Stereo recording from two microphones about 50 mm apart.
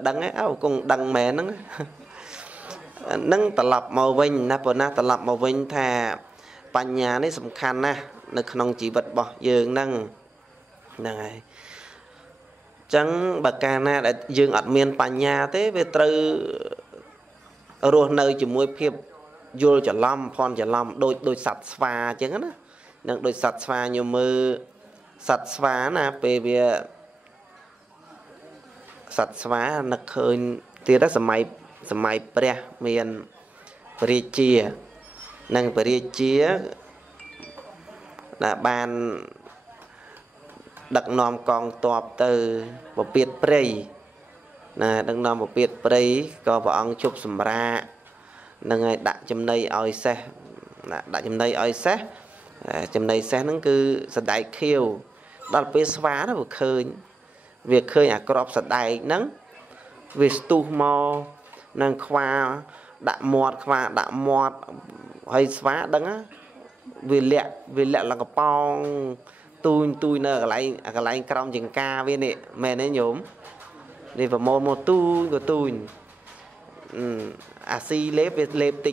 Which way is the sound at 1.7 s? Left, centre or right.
Centre.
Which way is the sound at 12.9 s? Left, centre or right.
Centre.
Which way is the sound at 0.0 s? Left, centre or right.
Centre.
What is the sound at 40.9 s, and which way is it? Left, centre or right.
A man's voice, centre.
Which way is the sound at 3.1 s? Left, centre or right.
Centre.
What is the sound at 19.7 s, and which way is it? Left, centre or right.
Speech, right.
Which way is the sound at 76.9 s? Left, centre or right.
Right.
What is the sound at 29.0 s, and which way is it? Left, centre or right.
Speech, right.